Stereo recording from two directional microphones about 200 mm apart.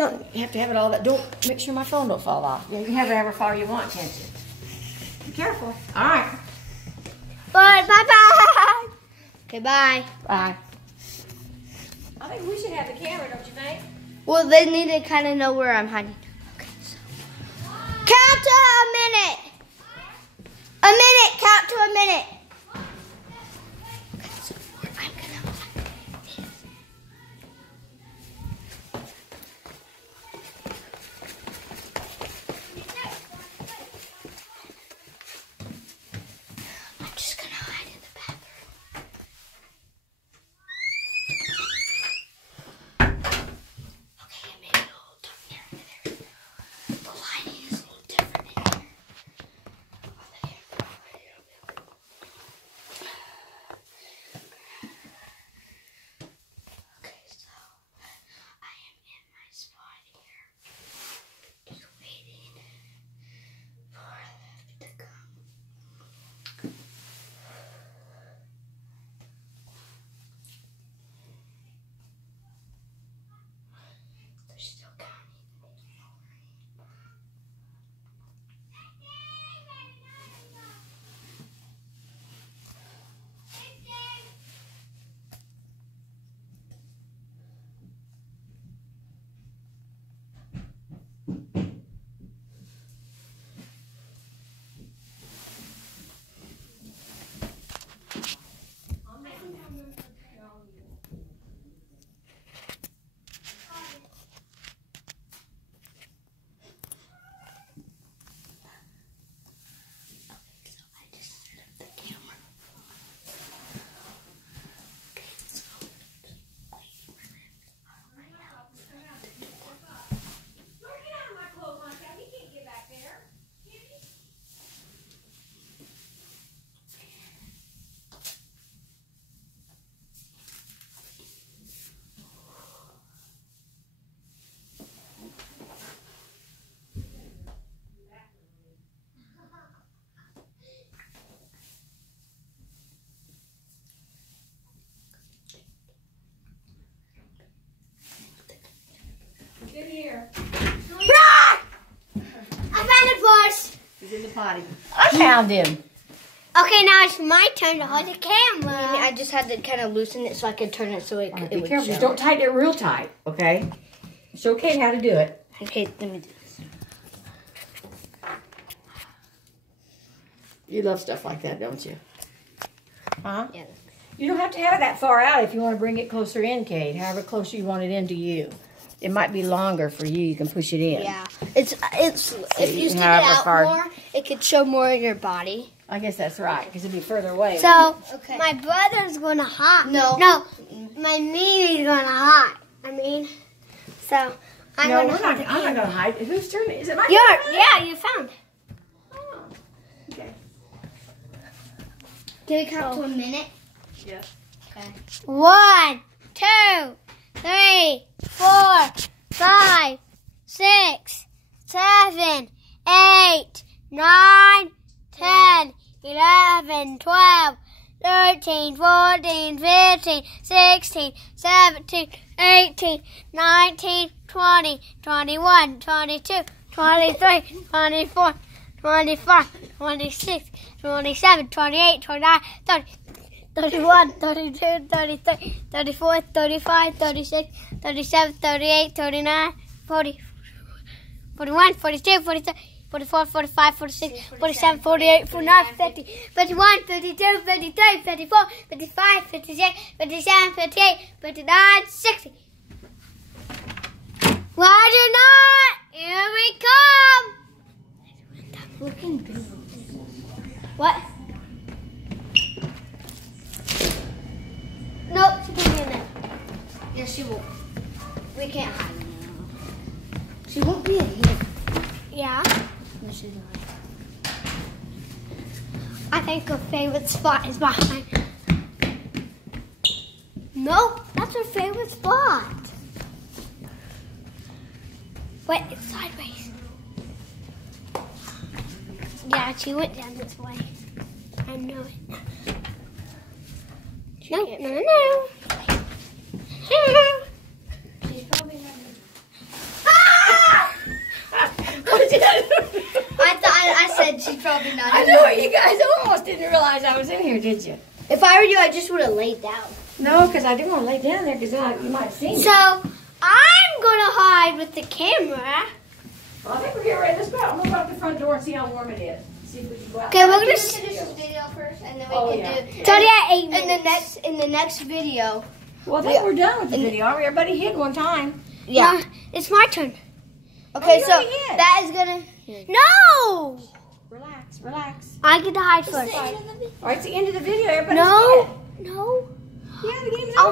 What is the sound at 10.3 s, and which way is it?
A child's voice, 15° right (ahead or behind).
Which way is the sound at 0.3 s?
35° right (ahead or behind).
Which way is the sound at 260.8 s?
5° right (ahead or behind).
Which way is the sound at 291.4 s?
50° left (ahead or behind).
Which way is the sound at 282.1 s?
15° left (ahead or behind).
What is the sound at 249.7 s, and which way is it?
A child's voice, 5° right (ahead or behind).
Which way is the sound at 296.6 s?
5° left (ahead or behind).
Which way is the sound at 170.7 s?
15° right (ahead or behind).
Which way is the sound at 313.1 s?
Centre (ahead or behind).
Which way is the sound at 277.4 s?
10° right (ahead or behind).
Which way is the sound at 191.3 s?
10° left (ahead or behind).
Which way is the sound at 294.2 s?
Centre (ahead or behind).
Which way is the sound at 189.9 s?
20° right (ahead or behind).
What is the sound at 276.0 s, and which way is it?
A woman's voice, 5° left (ahead or behind).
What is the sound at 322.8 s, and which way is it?
A woman's voice, 5° right (ahead or behind).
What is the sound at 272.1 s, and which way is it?
A child's voice, 10° right (ahead or behind).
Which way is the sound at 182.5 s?
20° right (ahead or behind).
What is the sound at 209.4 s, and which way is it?
A child's voice, 10° left (ahead or behind).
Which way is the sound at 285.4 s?
Centre (ahead or behind).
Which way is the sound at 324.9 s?
10° left (ahead or behind).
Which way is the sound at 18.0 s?
15° right (ahead or behind).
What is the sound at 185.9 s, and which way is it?
A child's voice, 15° right (ahead or behind).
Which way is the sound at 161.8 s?
20° right (ahead or behind).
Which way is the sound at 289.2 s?
5° left (ahead or behind).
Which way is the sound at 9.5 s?
Centre (ahead or behind).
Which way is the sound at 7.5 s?
5° left (ahead or behind).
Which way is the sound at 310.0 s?
50° right (ahead or behind).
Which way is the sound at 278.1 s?
45° left (ahead or behind).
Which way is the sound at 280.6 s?
Centre (ahead or behind).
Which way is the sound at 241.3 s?
Centre (ahead or behind).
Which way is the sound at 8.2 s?
15° right (ahead or behind).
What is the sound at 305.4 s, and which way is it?
A woman's voice, 50° right (ahead or behind).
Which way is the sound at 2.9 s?
5° right (ahead or behind).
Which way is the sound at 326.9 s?
5° left (ahead or behind).